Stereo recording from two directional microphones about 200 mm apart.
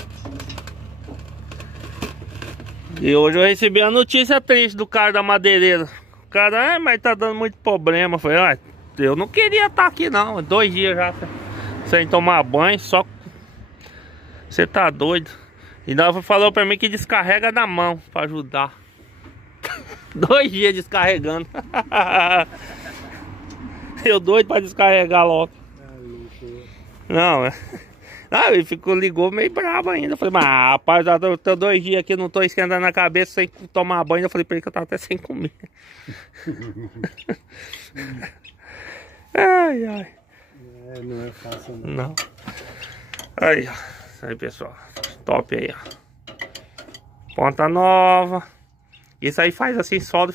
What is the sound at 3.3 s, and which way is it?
Speech, 20° right (ahead or behind).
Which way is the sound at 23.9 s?
20° right (ahead or behind).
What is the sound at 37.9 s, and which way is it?
Speech, 10° right (ahead or behind).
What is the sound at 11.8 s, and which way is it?
Speech, 25° right (ahead or behind).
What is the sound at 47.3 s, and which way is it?
Speech, 10° right (ahead or behind).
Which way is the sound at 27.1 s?
15° right (ahead or behind).